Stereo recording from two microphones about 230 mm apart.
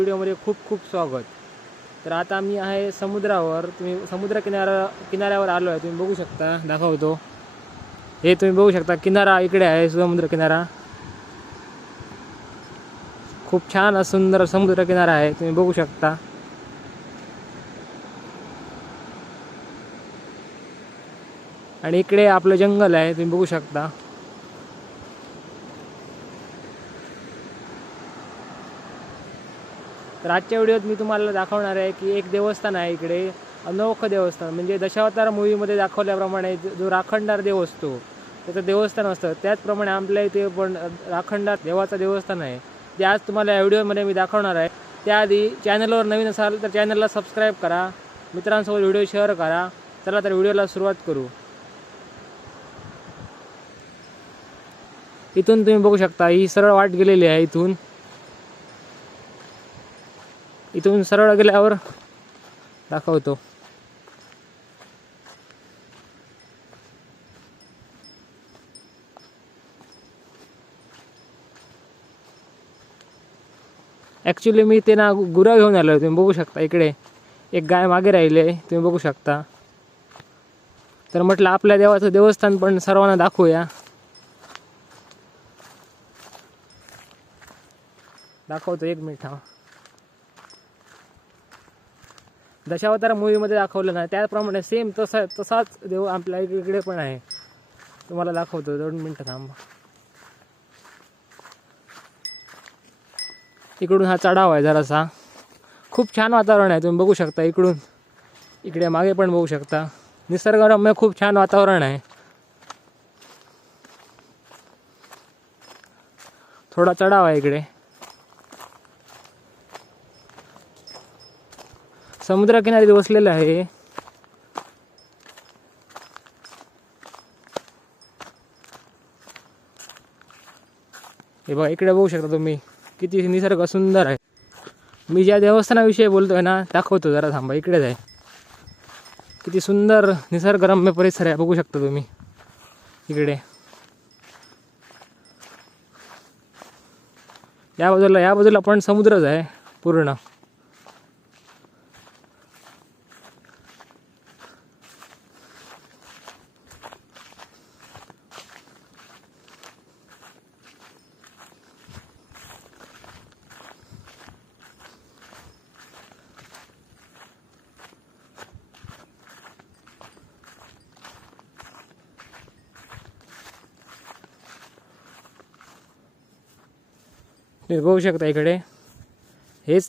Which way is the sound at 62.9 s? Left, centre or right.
Centre.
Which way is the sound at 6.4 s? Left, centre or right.
Right.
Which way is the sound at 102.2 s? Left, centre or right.
Right.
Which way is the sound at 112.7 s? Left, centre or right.
Centre.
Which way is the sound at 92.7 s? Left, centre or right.
Centre.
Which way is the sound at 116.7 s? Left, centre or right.
Centre.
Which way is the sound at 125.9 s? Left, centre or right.
Centre.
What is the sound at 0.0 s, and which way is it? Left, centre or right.
Speech, centre.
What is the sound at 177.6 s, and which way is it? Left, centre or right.
Speech, centre.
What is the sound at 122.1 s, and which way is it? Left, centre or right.
Speech, centre.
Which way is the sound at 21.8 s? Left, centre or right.
Centre.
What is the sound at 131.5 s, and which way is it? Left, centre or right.
Speech, centre.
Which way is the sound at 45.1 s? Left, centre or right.
Centre.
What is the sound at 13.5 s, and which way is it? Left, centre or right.
Speech, centre.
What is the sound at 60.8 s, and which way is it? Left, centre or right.
Speech, centre.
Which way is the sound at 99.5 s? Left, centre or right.
Centre.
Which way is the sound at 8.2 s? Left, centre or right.
Centre.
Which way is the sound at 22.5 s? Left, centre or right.
Centre.